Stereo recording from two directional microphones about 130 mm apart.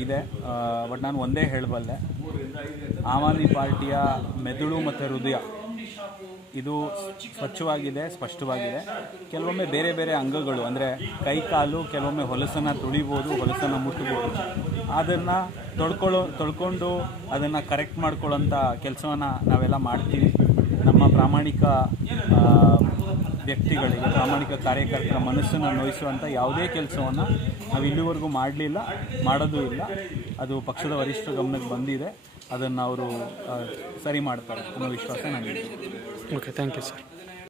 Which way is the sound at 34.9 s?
40° left (ahead or behind).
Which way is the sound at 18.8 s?
25° left (ahead or behind).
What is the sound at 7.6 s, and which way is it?
A man's voice, 30° left (ahead or behind).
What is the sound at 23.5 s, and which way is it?
Speech, 30° left (ahead or behind).